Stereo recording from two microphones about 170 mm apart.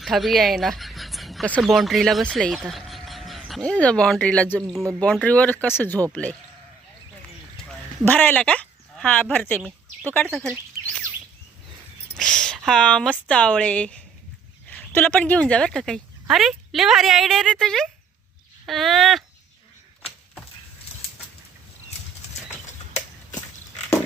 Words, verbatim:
हवी आहे ना, कसं बाउंड्रीला बसलं इथं, बाउंड्रीला बाउंड्रीवर कसं झोपलंय. भरायला का? हां भरते मी, तू काढता खरं. हां मस्त आवळे, तुला पण घेऊन जा बरं का काही. अरे लय भारी आयडिया रे तुझी. हां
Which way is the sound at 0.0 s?
Centre (ahead or behind).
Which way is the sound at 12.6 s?
5° left (ahead or behind).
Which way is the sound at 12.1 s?
Centre (ahead or behind).